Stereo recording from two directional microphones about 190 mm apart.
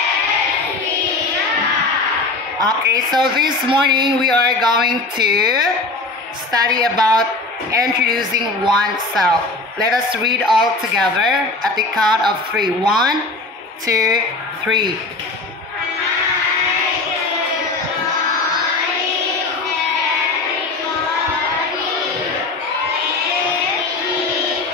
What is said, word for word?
Okay, so this morning we are going to study about introducing oneself. Let us read all together at the count of three. One, two, three.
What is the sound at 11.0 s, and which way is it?
A woman's voice, centre (ahead or behind).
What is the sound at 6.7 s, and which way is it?
Speech, 20° right (ahead or behind).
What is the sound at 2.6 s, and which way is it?
Speech, 20° right (ahead or behind).